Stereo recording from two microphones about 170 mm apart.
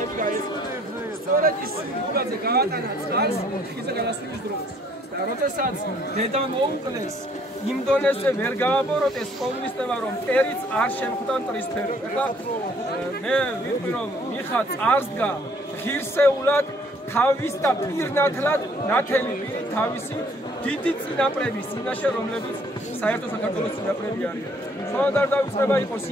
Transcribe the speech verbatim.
სწორედ ის გულაძე გაატანა წყალს ხიზე გადასვლის დროს. და როდესაც დედა მოუკლეს, იმ დონეზე ვერ გააბოროტეს კომუნისტებმა, რომ მტერიც არ შემხვდა მტრისფერო. ეხლა მე ვიტყვი, რომ მიხა წარსდგა ღირსეულად თავის და პირნათლად ნათელი პირი თავისი დიდი წინაპრების წინაშე, რომლებიც საერთო საქართველოს წინაპრები არიან. სხვა და დავიწყება იყოს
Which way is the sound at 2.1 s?
65° right (ahead or behind).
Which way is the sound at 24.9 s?
10° left (ahead or behind).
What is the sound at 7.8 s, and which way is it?
Speech, 10° left (ahead or behind).